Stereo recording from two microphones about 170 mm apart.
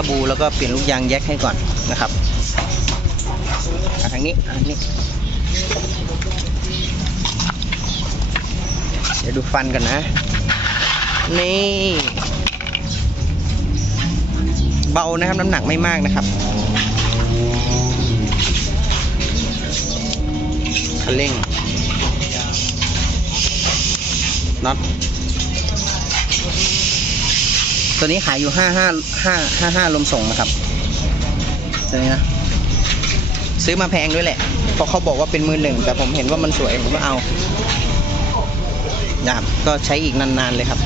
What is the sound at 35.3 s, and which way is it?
Speech, centre (ahead or behind).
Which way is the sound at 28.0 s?
10° right (ahead or behind).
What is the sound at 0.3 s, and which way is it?
Speech, 5° right (ahead or behind).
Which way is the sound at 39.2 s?
Centre (ahead or behind).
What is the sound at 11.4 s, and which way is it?
Speech, 5° right (ahead or behind).